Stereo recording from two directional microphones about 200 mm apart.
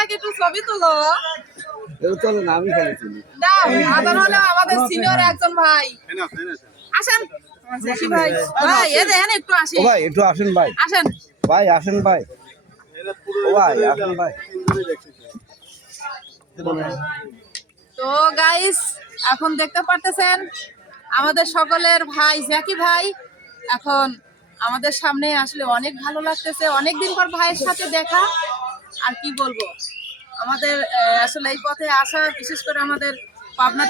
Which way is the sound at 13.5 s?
25° right (ahead or behind).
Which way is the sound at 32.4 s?
15° right (ahead or behind).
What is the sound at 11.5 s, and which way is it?
Speech, 30° right (ahead or behind).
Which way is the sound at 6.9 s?
10° right (ahead or behind).